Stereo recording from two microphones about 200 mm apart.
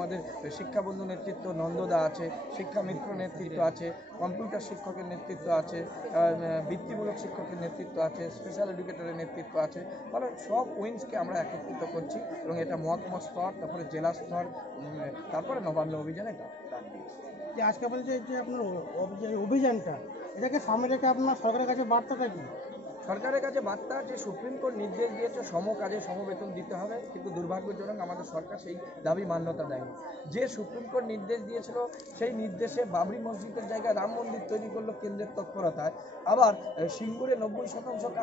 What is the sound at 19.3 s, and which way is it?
Speech, 40° left (ahead or behind).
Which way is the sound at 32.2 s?
10° left (ahead or behind).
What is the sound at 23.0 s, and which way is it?
Speech, 10° right (ahead or behind).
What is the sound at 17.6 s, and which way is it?
A man's voice, 45° left (ahead or behind).